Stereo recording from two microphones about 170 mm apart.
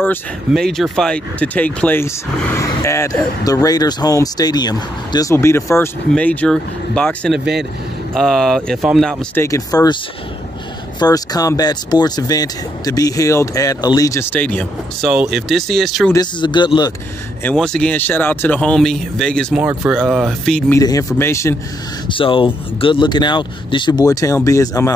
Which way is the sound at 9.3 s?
15° left (ahead or behind).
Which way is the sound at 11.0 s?
20° left (ahead or behind).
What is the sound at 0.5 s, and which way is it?
Speech, centre (ahead or behind).